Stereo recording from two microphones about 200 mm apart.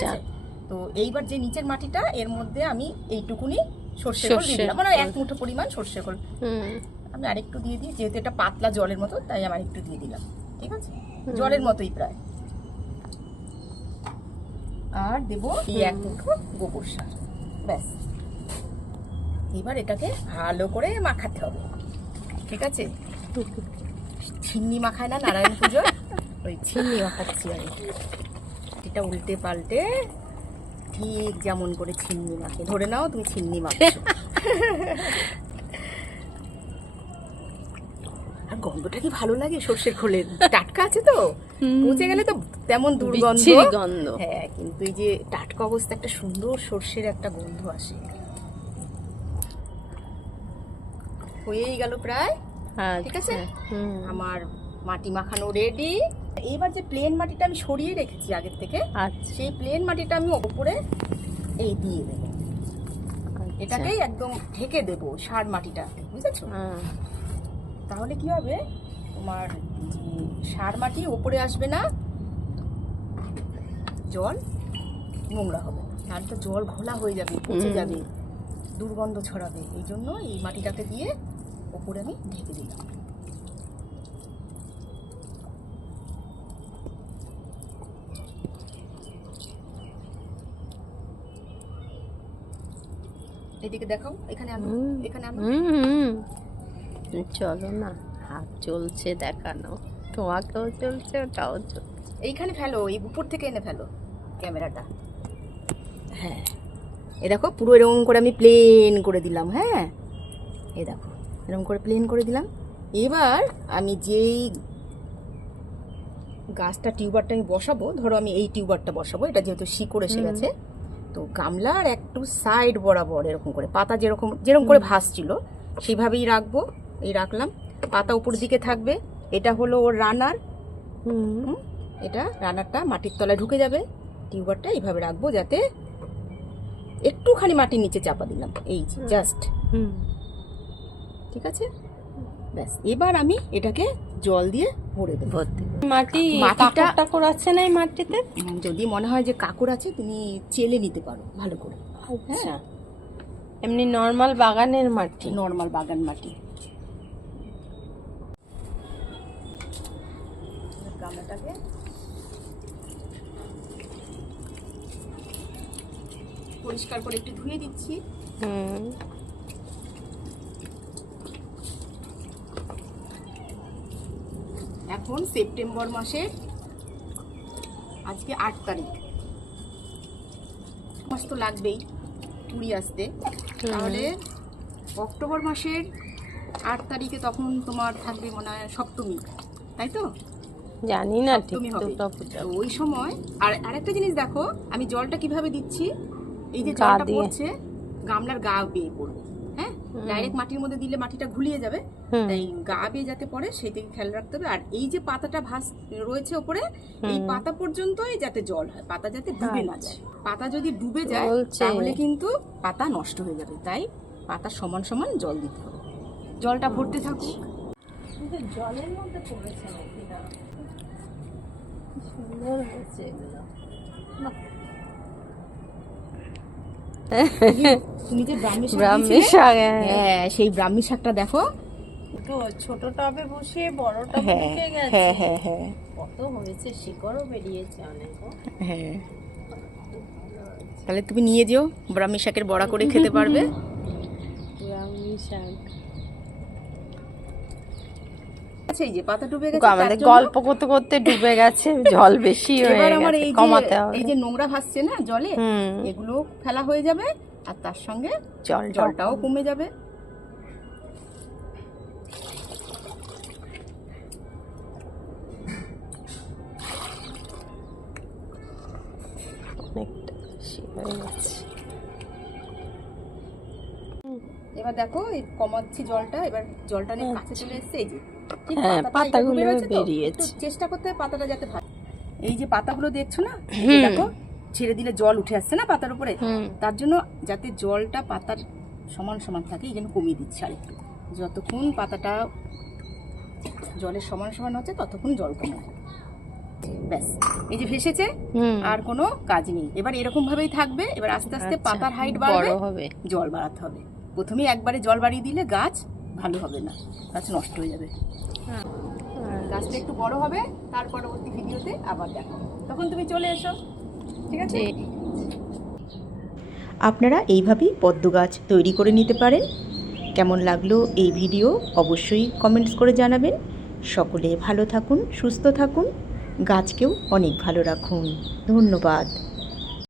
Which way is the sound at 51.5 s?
Centre (ahead or behind).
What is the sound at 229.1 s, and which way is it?
Speech, 25° right (ahead or behind).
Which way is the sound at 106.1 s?
5° right (ahead or behind).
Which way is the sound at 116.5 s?
40° right (ahead or behind).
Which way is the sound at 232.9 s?
15° left (ahead or behind).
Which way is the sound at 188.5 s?
Centre (ahead or behind).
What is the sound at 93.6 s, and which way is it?
A woman's voice, centre (ahead or behind).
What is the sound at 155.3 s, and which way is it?
Speech, 20° left (ahead or behind).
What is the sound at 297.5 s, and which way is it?
A woman's voice, 5° right (ahead or behind).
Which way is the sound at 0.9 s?
Centre (ahead or behind).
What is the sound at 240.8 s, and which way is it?
Speech, 5° right (ahead or behind).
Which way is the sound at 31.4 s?
10° right (ahead or behind).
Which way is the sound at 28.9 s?
5° right (ahead or behind).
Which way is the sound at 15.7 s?
5° right (ahead or behind).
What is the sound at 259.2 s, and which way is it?
A woman's voice, 5° left (ahead or behind).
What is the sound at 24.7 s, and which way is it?
Speech, 5° right (ahead or behind).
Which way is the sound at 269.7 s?
5° left (ahead or behind).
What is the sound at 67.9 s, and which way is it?
A woman's voice, 5° right (ahead or behind).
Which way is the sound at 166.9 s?
5° left (ahead or behind).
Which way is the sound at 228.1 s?
35° right (ahead or behind).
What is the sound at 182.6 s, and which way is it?
Speech, 5° left (ahead or behind).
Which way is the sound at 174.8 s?
Centre (ahead or behind).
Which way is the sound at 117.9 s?
40° right (ahead or behind).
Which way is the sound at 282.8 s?
5° left (ahead or behind).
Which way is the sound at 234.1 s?
25° right (ahead or behind).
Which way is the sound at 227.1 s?
Centre (ahead or behind).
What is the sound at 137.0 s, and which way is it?
A woman's voice, 25° left (ahead or behind).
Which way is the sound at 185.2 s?
5° left (ahead or behind).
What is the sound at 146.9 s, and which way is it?
A woman's voice, 15° right (ahead or behind).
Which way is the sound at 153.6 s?
5° right (ahead or behind).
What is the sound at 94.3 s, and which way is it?
Speech, centre (ahead or behind).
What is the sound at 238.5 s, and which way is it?
Speech, 10° right (ahead or behind).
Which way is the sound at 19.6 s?
5° left (ahead or behind).